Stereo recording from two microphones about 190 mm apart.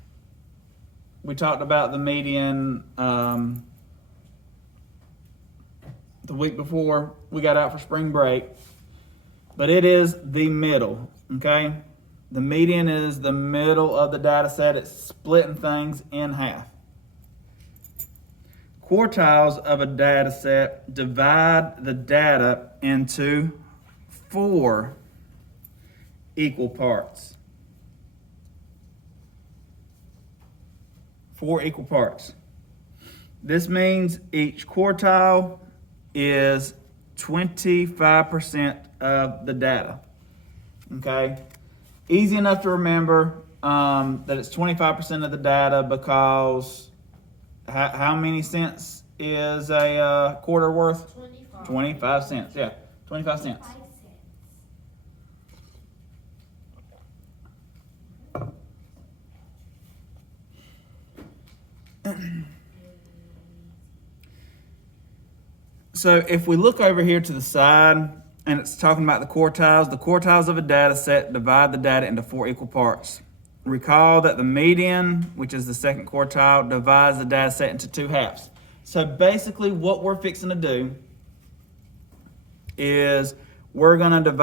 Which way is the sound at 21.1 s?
55° right (ahead or behind).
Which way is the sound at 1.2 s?
25° right (ahead or behind).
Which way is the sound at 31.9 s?
60° right (ahead or behind).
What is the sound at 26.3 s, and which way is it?
Speech, 55° right (ahead or behind).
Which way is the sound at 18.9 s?
55° right (ahead or behind).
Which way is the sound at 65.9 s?
50° right (ahead or behind).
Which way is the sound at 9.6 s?
30° right (ahead or behind).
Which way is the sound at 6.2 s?
35° right (ahead or behind).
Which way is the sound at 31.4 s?
40° right (ahead or behind).